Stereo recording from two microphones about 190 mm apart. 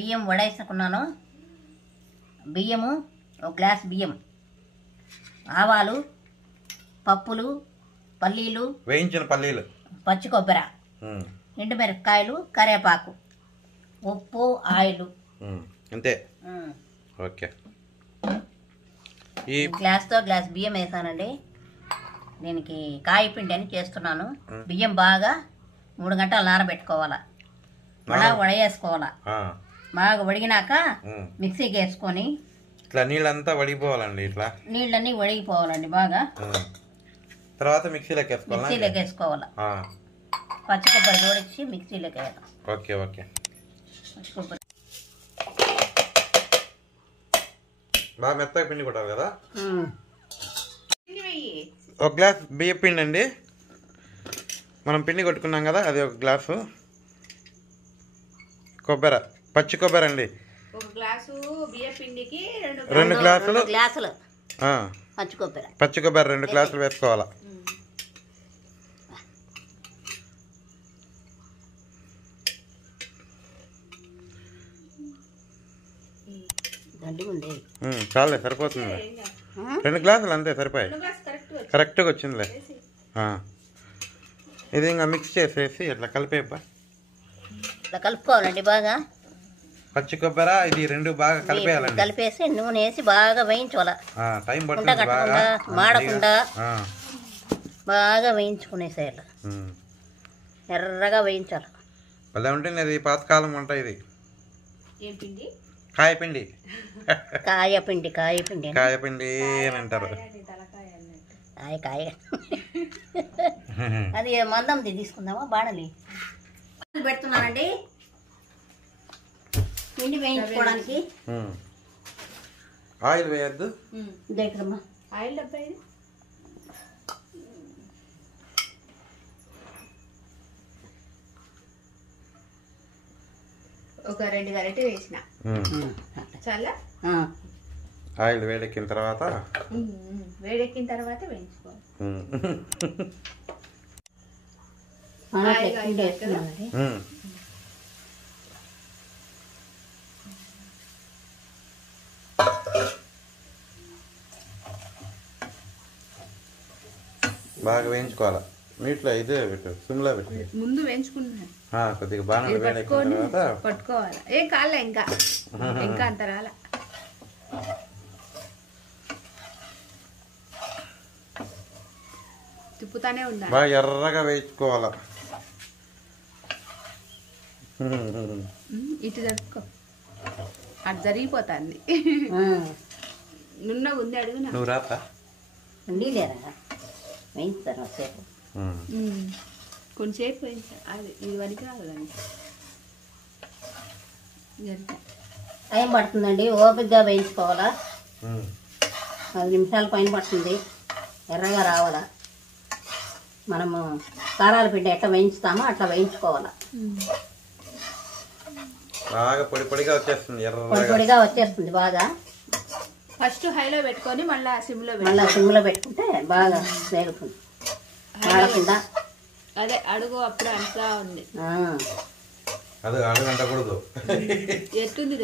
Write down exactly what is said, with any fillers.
బియ్యం వడేసుకున్నాను. బియ్యము ఒక గ్లాస్ బియ్యం, ఆవాలు, పప్పులు, పల్లీలు, వేయించిన పల్లీలు, పచ్చి కొబ్బరి, ఎండుమిరపకాయలు, కరివేపాకు, ఉప్పు, ఆయిల్ అంతే. ఓకే, ఈ గ్లాస్తో గ్లాస్ బియ్యం వేసానండి. దీనికి కాయపిండి అని చేస్తున్నాను. బియ్యం బాగా మూడు గంటలు నానబెట్టుకోవాలా, వడ వడేసుకోవాలా. బాగా వడిగినాక మిక్సీకి వేసుకొని ఇట్లా నీళ్ళంతా వడిగిపోవాలండి. ఇట్లా నీళ్ళన్నీ వడిగిపోవాలండి బాగా. తర్వాత మిక్సీలోకి వేసుకోవాలి. మిక్సీలోకి వేసుకోవాలా. పచ్చి కొబ్బరి జోడించి మిక్సీలోకి వేయాలి. Okay okay. పచ్చి కొబ్బరి బాగా మెత్తగా పిండి కొట్టాలి కదా. ఒక గ్లాస్ బియ్య పిండి అండి, మనం పిండి కొట్టుకున్నాం కదా, అది ఒక గ్లాసు. కొబ్బరి, పచ్చి కొబ్బరి అండి, ఒక గ్లాసు బియ్య పిండికి రెండు గ్లాసులు గ్లాసులు పచ్చి కొబ్బరి. పచ్చి కొబ్బరి రెండు గ్లాసులు వేసుకోవాలా. చాలే, సరిపోతుంది. రెండు గ్లాసులు అంతే సరిపోయి, కరెక్ట్గా వచ్చిందిలే. ఇది ఇంకా మిక్స్ చేసేసి ఇట్లా కలిపేబ్బా. ఇట్లా కలుపుకోవాలండి బాగా. పచ్చి కొబ్బరి ఇది రెండు బాగా కలిపేయాలండి. కలిపేసి నూనె వేసి బాగా వేయించాలి. టైం పడుతుంది బాగా, మాడకుండా బాగా వేయించుకునేసేయాలి. ఎర్రగా వేయించాలి. భలే ఉంటుంది అది, పాతకాలం వంట ఇది. ఏం పిండి? కాయపిండి. కాయపిండి కాయపిండి కాయపిండి అని అంటారు. కాయ కాయ అది మందం తీసుకుందామా బాణలి పెడుతున్నానండి పిండి వేయించుకోవడానికి. ఆయిల్ వేయద్దు. దగ్గరమ్మా ఆయిల్ డబ్బా ఇది. ఒక రెండు గరిటె వేసిన చాలా. ఆయిల్ వేడెక్కిన తర్వాత వేడెక్కిన తర్వాత వేయించుకోవాలి. బాగా వేయించుకోవాలా. నీటిలో ఇదే పెట్టు, సిమ్లో పెట్టు. ముందు వేయించుకుంటున్నా కొద్దిగా బాగా వేడెక్కిన తర్వాత పట్టుకోవాలి. ఏం కాలే ఇంకా ఇంకా అంతరాల. తిప్పుతానే ఉందా. బాగా ఎర్రగా వేయించుకోవాలా. ఇటు జరుపుకో, అటు జరిగిపోతుంది. నున్న ఉంది అడుగు. నువ్వు రాపా లేరా వేయిస్తారు సేపు, కొంచెంసేపు వేయించాలి. అది ఇది వరకు రాదండి, టైం పడుతుందండి. ఓపికగా వేయించుకోవాలా. పది నిమిషాల పైన పడుతుంది ఎర్రగా రావాలా. మనము కారాల పిండి ఎట్లా వేయించుతామో అట్లా వేయించుకోవాలా. బాగా పొడి పొడిగా వచ్చేస్తుంది, పొడి పొడిగా వచ్చేస్తుంది బాగా. ఫస్ట్ హైలో పెట్టుకొని మళ్ళీ సిమ్లో మళ్ళీ సిమ్లో పెట్టుకుంటే బాగా వేగుతుంది. మాడకుండా అదే అడుగు అప్పుడు అంతా ఉంది. అది అడుగు అంటకూడదు. ఎట్టుంది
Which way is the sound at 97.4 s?
Centre (ahead or behind).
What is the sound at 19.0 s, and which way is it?
Speech, centre (ahead or behind).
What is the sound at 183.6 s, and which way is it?
Speech, 40° right (ahead or behind).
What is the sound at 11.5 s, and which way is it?
A woman's voice, 20° left (ahead or behind).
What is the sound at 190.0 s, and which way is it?
Speech, 40° right (ahead or behind).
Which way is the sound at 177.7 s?
15° right (ahead or behind).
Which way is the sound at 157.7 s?
20° right (ahead or behind).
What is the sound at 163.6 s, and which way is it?
A woman's voice, 60° right (ahead or behind).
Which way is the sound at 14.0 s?
25° left (ahead or behind).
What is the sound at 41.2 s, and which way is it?
Speech, 10° right (ahead or behind).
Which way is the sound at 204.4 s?
20° right (ahead or behind).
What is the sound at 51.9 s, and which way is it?
Speech, 15° left (ahead or behind).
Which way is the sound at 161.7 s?
15° left (ahead or behind).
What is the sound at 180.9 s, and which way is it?
A woman's voice, 65° right (ahead or behind).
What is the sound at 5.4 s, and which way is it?
A woman's voice, 10° left (ahead or behind).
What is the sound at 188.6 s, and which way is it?
Speech, 5° left (ahead or behind).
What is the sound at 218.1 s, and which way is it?
Dishes, 35° right (ahead or behind).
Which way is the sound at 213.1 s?
40° right (ahead or behind).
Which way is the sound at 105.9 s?
Centre (ahead or behind).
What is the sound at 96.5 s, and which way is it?
Speech, 10° right (ahead or behind).